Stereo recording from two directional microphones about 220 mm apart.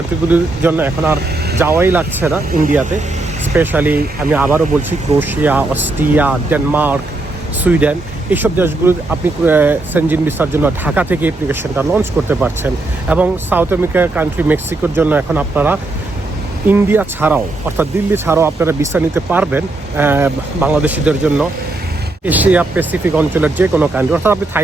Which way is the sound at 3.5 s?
10° right (ahead or behind).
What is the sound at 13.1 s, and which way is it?
Speech, 5° right (ahead or behind).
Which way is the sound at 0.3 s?
10° right (ahead or behind).